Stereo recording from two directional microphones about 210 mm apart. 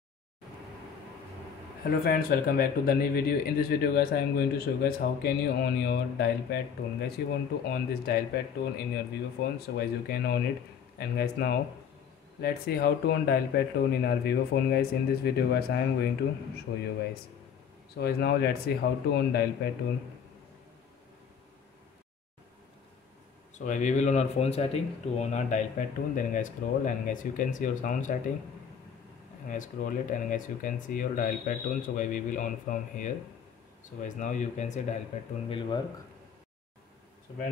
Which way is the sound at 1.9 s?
45° left (ahead or behind).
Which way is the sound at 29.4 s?
40° left (ahead or behind).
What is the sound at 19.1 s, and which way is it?
A man's voice, 50° left (ahead or behind).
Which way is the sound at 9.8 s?
50° left (ahead or behind).